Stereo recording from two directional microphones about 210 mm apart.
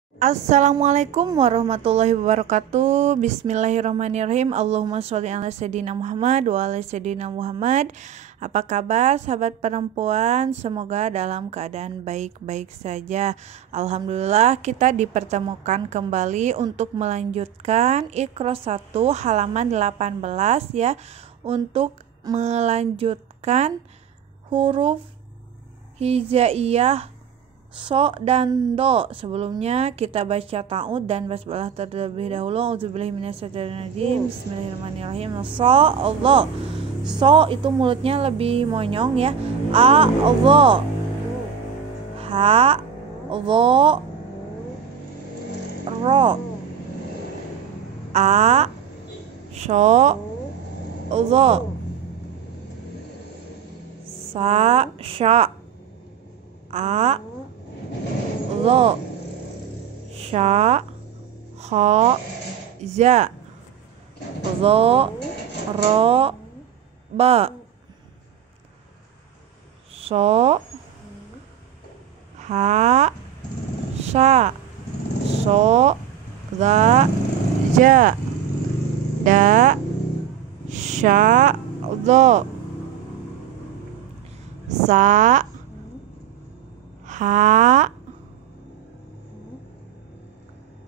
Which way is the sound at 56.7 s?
30° right (ahead or behind).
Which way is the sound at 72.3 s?
35° right (ahead or behind).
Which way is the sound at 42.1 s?
25° right (ahead or behind).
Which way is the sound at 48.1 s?
30° right (ahead or behind).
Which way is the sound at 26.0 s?
30° right (ahead or behind).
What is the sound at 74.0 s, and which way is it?
Speech, 30° right (ahead or behind).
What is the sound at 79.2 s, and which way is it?
Speech, 40° right (ahead or behind).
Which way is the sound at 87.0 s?
35° right (ahead or behind).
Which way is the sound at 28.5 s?
15° right (ahead or behind).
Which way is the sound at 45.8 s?
25° right (ahead or behind).